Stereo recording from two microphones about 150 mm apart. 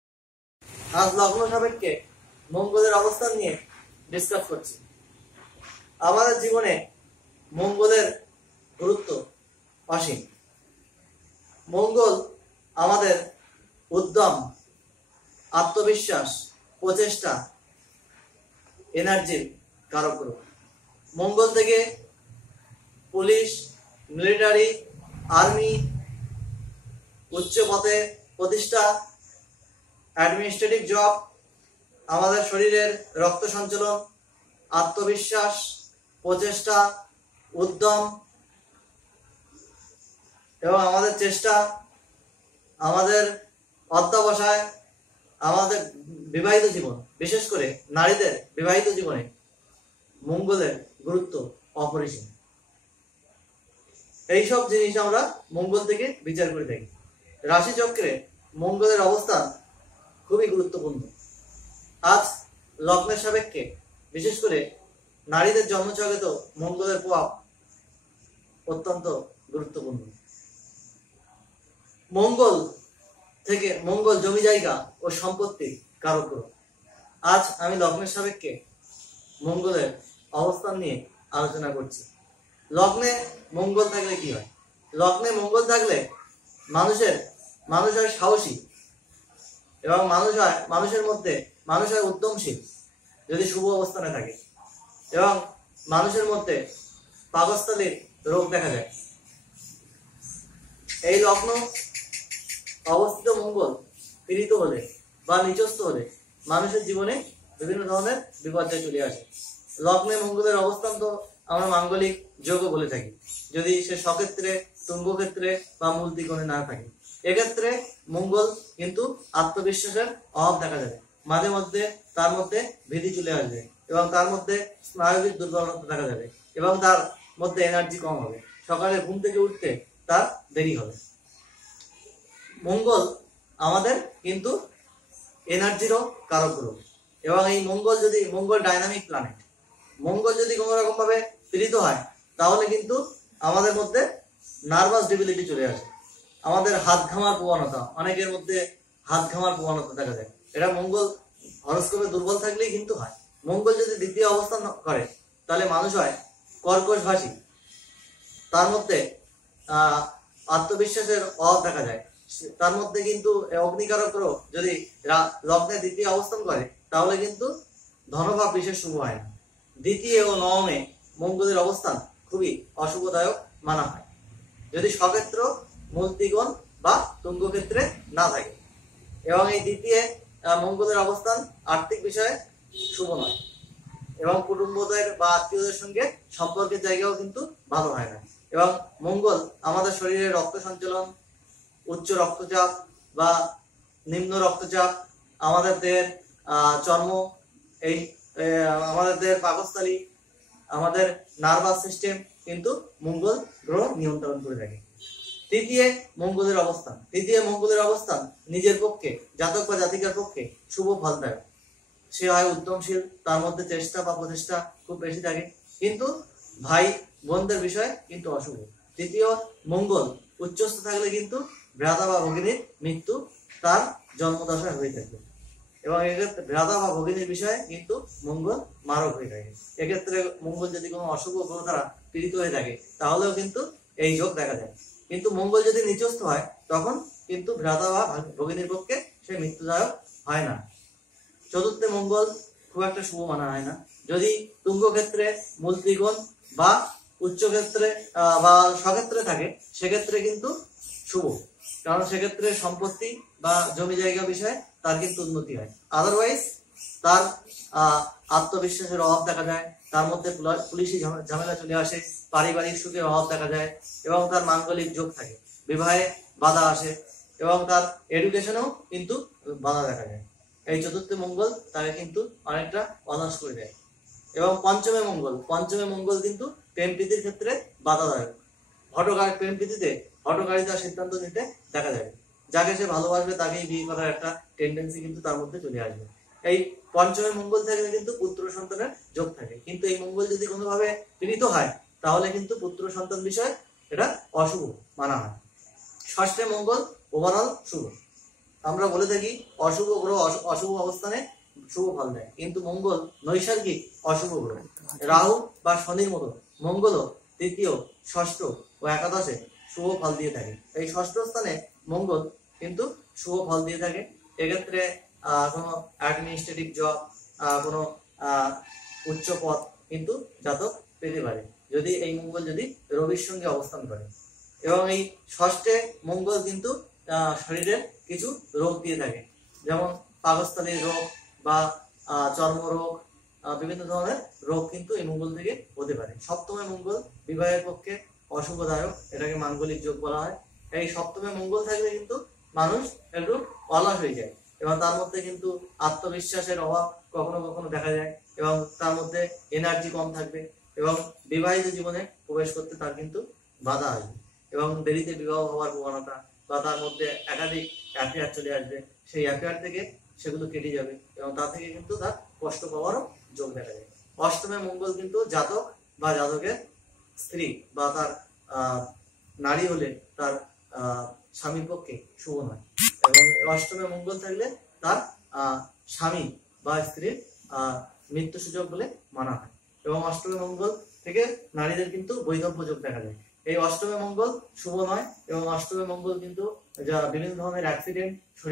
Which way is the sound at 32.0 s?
Centre (ahead or behind).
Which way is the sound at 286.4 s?
5° left (ahead or behind).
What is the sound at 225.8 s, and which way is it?
Speech, 5° left (ahead or behind).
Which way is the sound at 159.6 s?
5° left (ahead or behind).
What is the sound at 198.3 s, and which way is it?
Speech, 5° left (ahead or behind).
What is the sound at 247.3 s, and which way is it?
Speech, 5° left (ahead or behind).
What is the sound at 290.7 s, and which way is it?
A man's voice, 5° left (ahead or behind).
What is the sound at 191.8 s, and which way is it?
Speech, centre (ahead or behind).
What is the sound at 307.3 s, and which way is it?
Speech, 5° left (ahead or behind).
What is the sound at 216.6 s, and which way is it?
Speech, 5° left (ahead or behind).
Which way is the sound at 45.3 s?
5° left (ahead or behind).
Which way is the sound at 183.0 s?
Centre (ahead or behind).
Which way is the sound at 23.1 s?
Centre (ahead or behind).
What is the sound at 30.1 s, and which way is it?
A man's voice, centre (ahead or behind).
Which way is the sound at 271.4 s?
5° left (ahead or behind).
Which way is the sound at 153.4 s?
Centre (ahead or behind).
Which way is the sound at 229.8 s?
5° left (ahead or behind).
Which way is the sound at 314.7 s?
5° left (ahead or behind).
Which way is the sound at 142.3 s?
5° left (ahead or behind).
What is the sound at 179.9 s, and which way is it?
A man's voice, centre (ahead or behind).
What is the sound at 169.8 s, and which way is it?
A man's voice, centre (ahead or behind).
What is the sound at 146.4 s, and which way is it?
A man's voice, centre (ahead or behind).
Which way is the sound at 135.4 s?
Centre (ahead or behind).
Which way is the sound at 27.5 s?
5° left (ahead or behind).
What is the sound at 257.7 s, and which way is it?
A man's voice, 5° left (ahead or behind).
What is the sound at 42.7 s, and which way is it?
A man's voice, centre (ahead or behind).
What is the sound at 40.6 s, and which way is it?
A man's voice, 5° left (ahead or behind).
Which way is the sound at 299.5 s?
Centre (ahead or behind).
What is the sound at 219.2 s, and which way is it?
Speech, 5° left (ahead or behind).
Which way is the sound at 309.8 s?
20° left (ahead or behind).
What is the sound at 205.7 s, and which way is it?
Speech, 5° left (ahead or behind).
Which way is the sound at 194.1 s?
5° left (ahead or behind).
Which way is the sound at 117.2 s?
Centre (ahead or behind).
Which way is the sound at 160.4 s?
Centre (ahead or behind).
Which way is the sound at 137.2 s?
Centre (ahead or behind).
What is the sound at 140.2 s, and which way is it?
A man's voice, centre (ahead or behind).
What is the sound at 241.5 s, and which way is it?
Speech, 5° left (ahead or behind).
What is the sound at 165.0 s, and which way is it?
A man's voice, 5° left (ahead or behind).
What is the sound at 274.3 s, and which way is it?
A man's voice, centre (ahead or behind).